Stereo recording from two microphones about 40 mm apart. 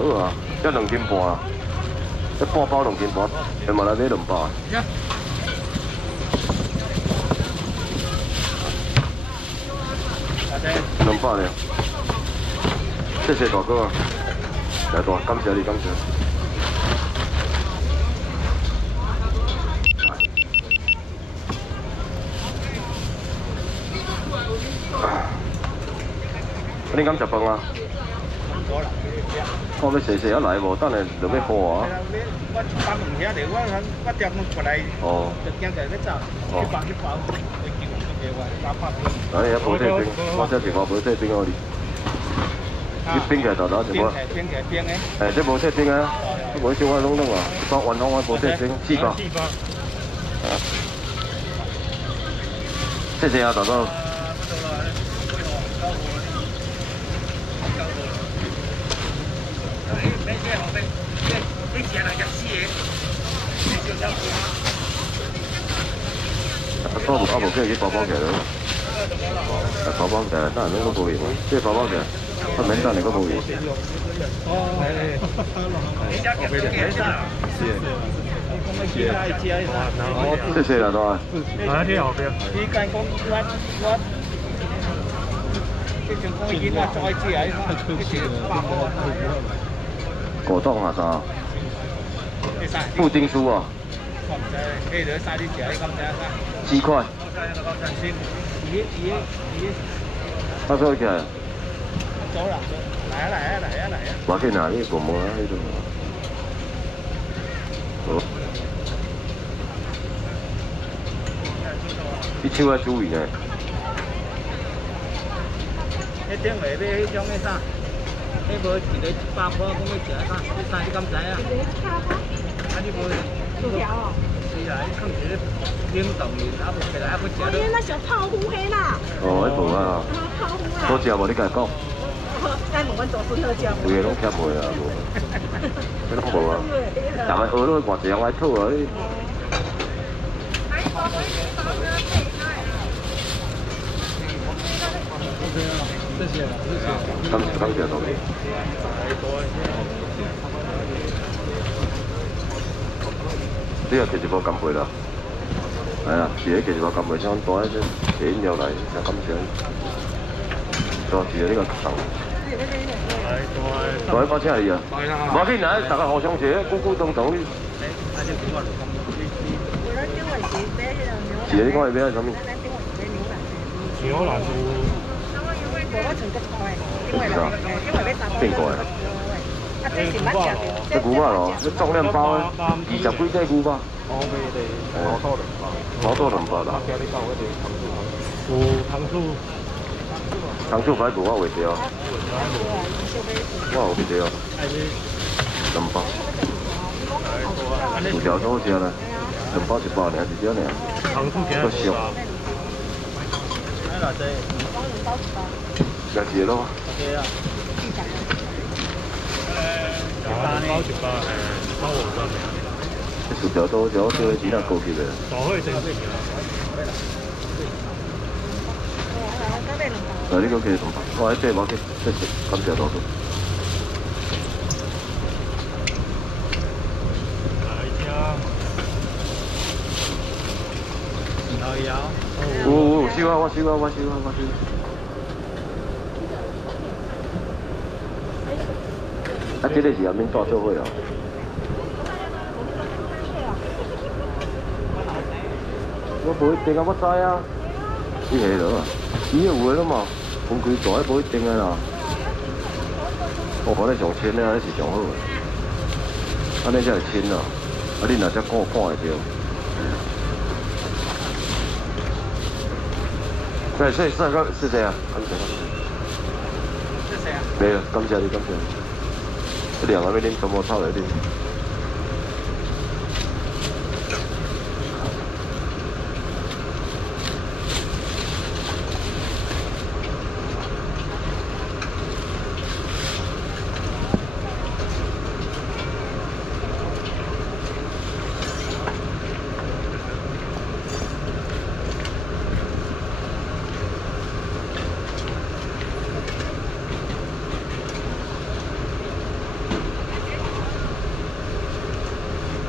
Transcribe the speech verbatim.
好啊，要两斤半啊，要半包两斤半，要嘛来买两包。两百了，谢谢大哥啊，来大，感谢你，感谢。你敢食饭啊？我要细细啊来无，等下就要好啊。我放唔遐哩，我我点过来，哦，就惊在咧走，去放去放，去叫个话八百块。哎呀，保体冰，我这电话保体冰我哩。你冰起来就打就无。冰起来冰诶。哎，这保体冰啊，这保体我弄弄啊，包运动我保体冰四百。四百。谢谢啊，大哥。 啊，多無啊無叫佢包包起來咯，啊包包起來，等人都冇用，即係包包起來，不免等人都冇用。哦，係。謝謝啦，都係。啊，啲後邊。呢間公司我我，呢種公司我再知喺果凍啊啥？布丁酥啊。 幾塊？他收起來。走啦，來啊來啊來啊來啊！我去哪裡？我冇啊，呢度。好。啲手要注意呢。一定會買迄種嘅啥？你無一個百塊，講要食啥？你啥你敢知啊？啊你無？薯條哦。 是啊，你放一個冷凍面，啊無起來啊，佫食。你那小泡芙迄啦。哦，迄無啊。泡芙啊。好食無？你家己講。該問阮做孫好食無？有誒，攏吃袂啊，無。迄攏無啊。逐個學落去偌濟人來討啊！你。謝謝，謝謝。感謝感謝，老弟。 呢個其實冇咁攰啦。 係啊，住喺其實話咁維生多啫，錢又嚟又咁長，再住喺呢個頭。再開車係啊！我見啊，大家何上車，高高凍凍。住呢個係咩啊？咁？住可能做。嗰個全國菜，因為因為俾打邊個啊？啊，即係乜嘢？即係古巴咯，一裝兩包咧，二十幾隻古巴。我俾你哋攞多兩包。攞多兩包啦。有糖醋。糖醋排骨我會食哦。我會食哦。兩包。薯條都好食啦，兩包一包呢，一條呢。糖醋幾多少？廿字咯。OK 啊。誒，包住包誒，包黃金嘅。啲薯條都有啲錢係高級嘅。就可以整啲。嗱呢個其實同我喺即係話嘅，即係咁就攞到。有有，燒啊！我燒啊！我燒啊！我燒。啊！這個是後面做做伙啊。我唔會定啊！我知啊。啲嘢咯啊，已經會啦嘛，咁佢做喺唔會定啊啦。我講你上千咧，還是上好嘅。安尼才係千啊！啊，你若只講看會到。對，所以是個是這樣，感謝。是誰啊？沒有，感謝你，感謝你。這兩個俾你怎麼抄嚟啲？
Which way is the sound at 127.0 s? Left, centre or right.
Right.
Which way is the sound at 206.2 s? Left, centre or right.
Right.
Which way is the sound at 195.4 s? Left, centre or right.
Right.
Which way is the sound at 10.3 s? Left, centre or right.
Right.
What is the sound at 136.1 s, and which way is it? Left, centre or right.
Speech, right.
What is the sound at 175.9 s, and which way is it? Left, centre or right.
Speech, right.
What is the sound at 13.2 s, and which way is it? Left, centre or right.
Speech, right.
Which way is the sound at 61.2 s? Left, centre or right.
Right.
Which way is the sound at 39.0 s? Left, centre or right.
Right.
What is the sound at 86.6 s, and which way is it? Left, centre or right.
Speech, right.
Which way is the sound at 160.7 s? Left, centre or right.
Right.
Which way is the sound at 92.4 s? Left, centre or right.
Right.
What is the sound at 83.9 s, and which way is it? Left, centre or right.
Speech, right.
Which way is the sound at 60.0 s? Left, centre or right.
Right.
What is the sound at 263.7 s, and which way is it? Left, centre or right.
Speech, right.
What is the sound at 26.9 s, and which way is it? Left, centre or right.
Speech, right.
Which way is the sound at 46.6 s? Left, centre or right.
Right.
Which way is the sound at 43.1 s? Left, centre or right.
Right.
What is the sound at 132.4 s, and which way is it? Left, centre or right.
Speech, centre.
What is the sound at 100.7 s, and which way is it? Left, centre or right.
Speech, right.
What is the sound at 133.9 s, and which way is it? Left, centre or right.
Speech, right.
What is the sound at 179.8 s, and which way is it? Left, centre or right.
Speech, right.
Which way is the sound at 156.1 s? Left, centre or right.
Right.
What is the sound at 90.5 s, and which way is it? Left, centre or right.
Speech, right.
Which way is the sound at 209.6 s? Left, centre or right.
Right.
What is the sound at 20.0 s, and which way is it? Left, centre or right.
Car, right.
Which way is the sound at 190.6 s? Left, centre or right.
Right.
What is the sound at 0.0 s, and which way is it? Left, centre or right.
Speech, right.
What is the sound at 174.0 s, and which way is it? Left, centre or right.
Speech, right.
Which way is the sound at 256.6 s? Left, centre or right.
Right.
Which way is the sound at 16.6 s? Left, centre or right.
Right.